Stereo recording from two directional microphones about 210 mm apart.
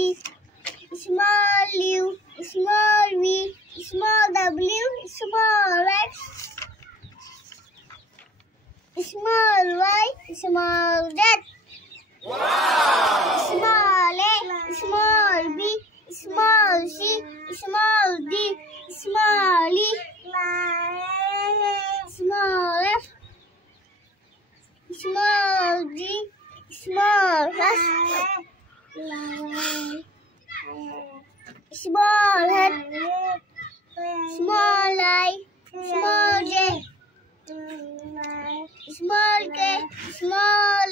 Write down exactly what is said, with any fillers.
small u, small v, small w, small x, small y, small z. Wow! Small a, small b, small c, small d, small e, small f, small g, small h, small h, small I, small j, small k, small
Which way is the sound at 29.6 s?
5° left (ahead or behind).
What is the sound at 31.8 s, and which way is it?
Child singing, 5° left (ahead or behind).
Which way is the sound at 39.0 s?
10° left (ahead or behind).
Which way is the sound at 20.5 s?
45° right (ahead or behind).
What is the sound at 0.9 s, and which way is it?
Child singing, 10° left (ahead or behind).